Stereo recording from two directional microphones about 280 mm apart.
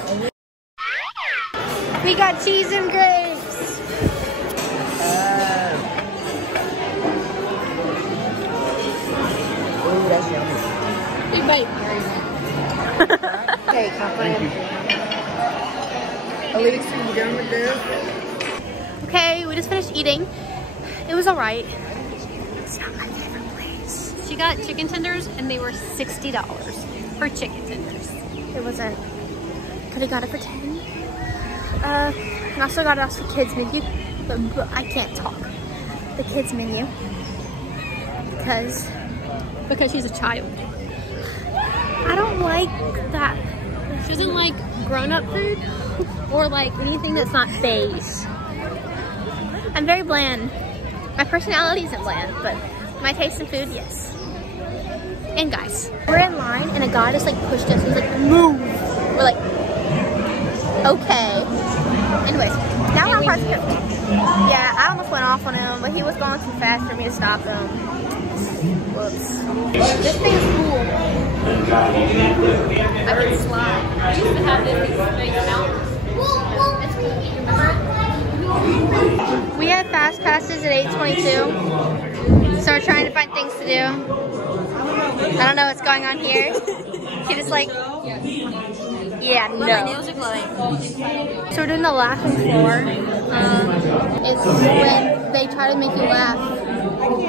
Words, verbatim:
We got cheese and grapes. Uh, ooh, that's yummy. Big bite. Okay, thank you. Elise, are you done with this? Okay, we just finished eating. It was alright. It's not my favorite place. She got chicken tenders and they were sixty dollars for chicken tenders. It wasn't. Could have got it for ten. Uh, and also got us the kids menu. But, but I can't talk. The kids menu. Because. Because she's a child. I don't like that. She doesn't like grown-up food or like anything that's not beige. I'm very bland. My personality isn't bland, but my taste in food, yes. And guys, we're in line and a guy just like pushed us. He's like, move. We're like, okay. Anyways, now we're on Park Square. Yeah, I almost went off on him, but he was going too fast for me to stop him. Whoops. This thing is cool. I can slide. I used to have this thing out. It's cool. Remember? We have fast passes at eight twenty-two, so we're trying to find things to do. I don't know what's going on here. She just like, yeah, no. My nails are glowing. So we're doing the laughing floor. Um, it's when they try to make you laugh.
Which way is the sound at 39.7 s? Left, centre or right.
Left.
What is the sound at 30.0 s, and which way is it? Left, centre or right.
A woman's voice, centre.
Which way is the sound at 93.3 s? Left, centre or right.
Centre.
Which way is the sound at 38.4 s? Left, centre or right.
Centre.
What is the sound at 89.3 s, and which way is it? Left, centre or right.
A woman's voice, centre.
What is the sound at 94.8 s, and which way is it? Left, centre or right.
A woman's voice, centre.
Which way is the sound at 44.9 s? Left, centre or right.
Centre.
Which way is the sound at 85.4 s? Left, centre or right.
Centre.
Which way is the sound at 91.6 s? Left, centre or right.
Centre.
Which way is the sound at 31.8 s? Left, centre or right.
Centre.